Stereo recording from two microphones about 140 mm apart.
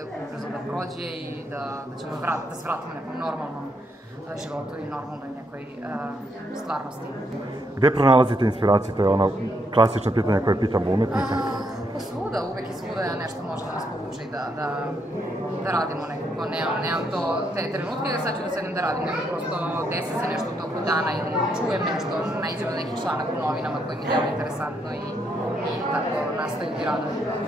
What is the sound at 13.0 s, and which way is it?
A man's voice, 25° right (ahead or behind).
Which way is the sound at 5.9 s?
15° right (ahead or behind).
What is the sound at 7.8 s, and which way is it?
A man's voice, 35° right (ahead or behind).